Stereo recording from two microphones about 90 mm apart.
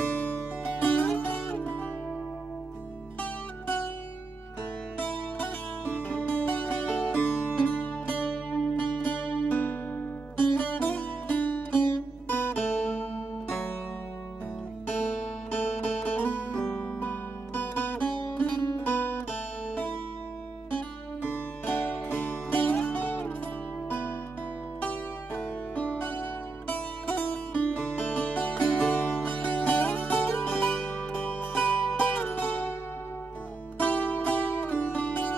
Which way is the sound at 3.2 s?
20° left (ahead or behind).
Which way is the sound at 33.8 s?
20° left (ahead or behind).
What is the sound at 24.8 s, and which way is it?
Music, 15° left (ahead or behind).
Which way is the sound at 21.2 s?
20° left (ahead or behind).